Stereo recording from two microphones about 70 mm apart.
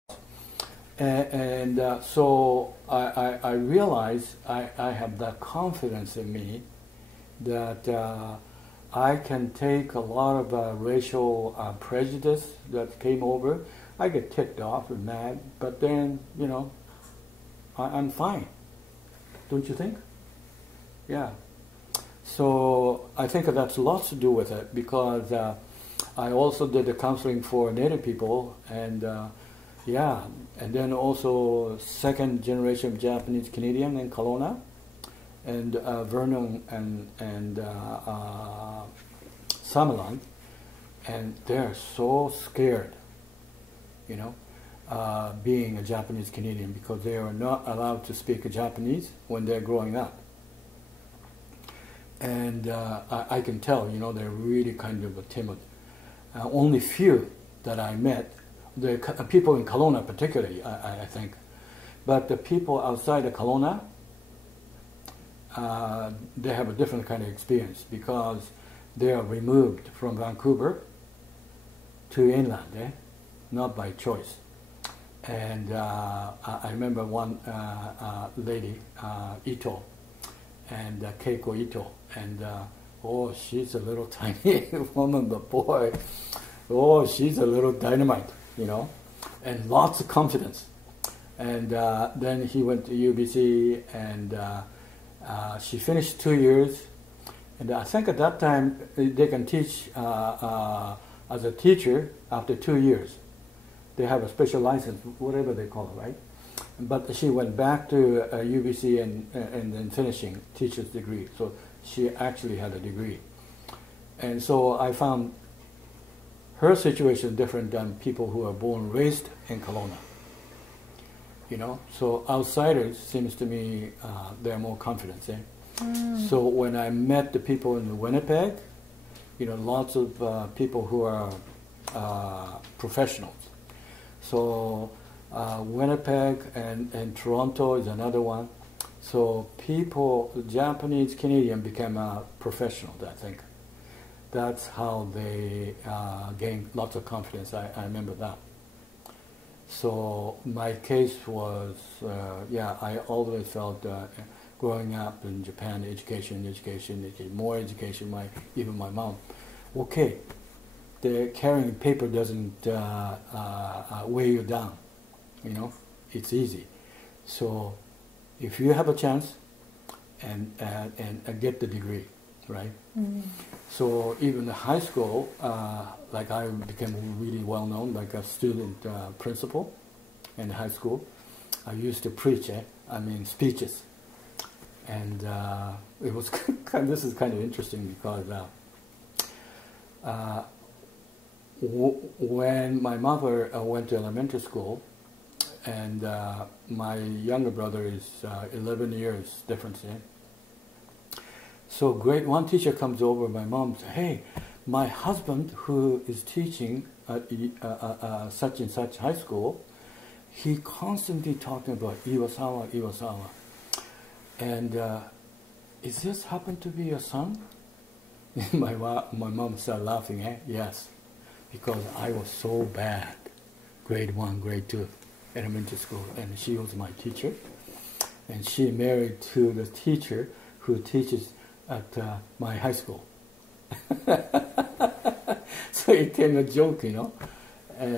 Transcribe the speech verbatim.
And, and uh, so I, I, I realize I, I have that confidence in me that uh, I can take a lot of uh, racial uh, prejudice that came over. I get ticked off and mad, but then, you know, I, I'm fine. Don't you think? Yeah. So I think that's lots to do with it, because uh, I also did the counseling for Native people, and uh, yeah, and then also second generation of Japanese Canadian in Kelowna, and uh, Vernon and and uh, uh, Summerland, and they're so scared, you know, uh, being a Japanese Canadian, because they are not allowed to speak Japanese when they're growing up. And uh, I, I can tell, you know, they're really kind of timid. Uh, only few that I met, the uh, people in Kelowna particularly, I, I think, but the people outside of Kelowna, uh, they have a different kind of experience, because they are removed from Vancouver to inland, eh? Not by choice. And uh, I remember one uh, uh, lady, uh, Ito, and uh, Keiko Ito, and uh, oh, she's a little tiny woman, but boy, oh, she's a little dynamite, you know, and lots of confidence. And uh, then he went to U B C, and uh, uh, she finished two years. And I think at that time they can teach uh, uh, as a teacher after two years. They have a special license, whatever they call it, right? But she went back to uh, U B C and and then finishing teacher's degree. So she actually had a degree. And so I found her situation different than people who are born and raised in Kelowna. You know, so outsiders, seems to me, uh, they're more confident. Eh? Mm. So when I met the people in Winnipeg, you know, lots of uh, people who are uh, professionals. So uh, Winnipeg and, and Toronto is another one. So people, Japanese Canadian became a professional, I think. That's how they uh, gained lots of confidence. I, I remember that. So my case was, uh, yeah, I always felt uh, growing up in Japan, education, education, education, more education, my, even my mom. Okay, the carrying paper doesn't uh, uh, uh, weigh you down, you know, it's easy. So if you have a chance, and, uh, and uh, get the degree, right? Mm-hmm. So even in high school, uh, like I became really well known, like a student uh, principal in high school. I used to preach, eh? I mean speeches, and uh, it was kind of, this is kind of interesting because uh, uh, w when my mother uh, went to elementary school, and uh, my younger brother is uh, eleven years difference, eh? So grade one teacher comes over, my mom says, hey, my husband who is teaching at uh, uh, uh, such and such high school, he constantly talking about Iwasawa, Iwasawa. And uh, is this happen to be your son? my, my mom started laughing, eh? Yes, because I was so bad, grade one, grade two, elementary school, and she was my teacher. And she married to the teacher who teaches at uh, my high school. So it became a joke, you know. And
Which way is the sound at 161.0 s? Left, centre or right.
Left.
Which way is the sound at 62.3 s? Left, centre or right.
Centre.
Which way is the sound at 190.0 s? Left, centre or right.
Centre.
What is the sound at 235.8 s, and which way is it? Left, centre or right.
Speech, left.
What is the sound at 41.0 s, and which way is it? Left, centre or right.
Speech, centre.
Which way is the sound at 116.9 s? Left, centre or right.
Centre.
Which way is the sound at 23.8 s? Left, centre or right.
Left.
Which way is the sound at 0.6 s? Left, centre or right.
Centre.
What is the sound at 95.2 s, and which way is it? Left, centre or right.
Speech, centre.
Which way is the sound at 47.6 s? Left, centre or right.
Left.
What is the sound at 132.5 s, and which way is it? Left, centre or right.
Speech, centre.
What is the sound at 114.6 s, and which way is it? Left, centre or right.
Speech, centre.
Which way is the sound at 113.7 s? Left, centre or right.
Centre.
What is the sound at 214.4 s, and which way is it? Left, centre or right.
Speech, centre.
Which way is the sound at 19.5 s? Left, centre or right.
Centre.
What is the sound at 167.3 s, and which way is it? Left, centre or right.
Speech, left.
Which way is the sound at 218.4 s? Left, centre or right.
Centre.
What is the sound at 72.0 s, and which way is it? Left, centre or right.
Speech, centre.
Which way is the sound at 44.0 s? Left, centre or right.
Left.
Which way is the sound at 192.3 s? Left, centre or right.
Centre.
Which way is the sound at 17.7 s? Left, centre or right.
Centre.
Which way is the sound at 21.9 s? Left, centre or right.
Left.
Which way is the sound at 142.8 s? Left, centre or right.
Centre.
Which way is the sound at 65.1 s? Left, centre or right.
Centre.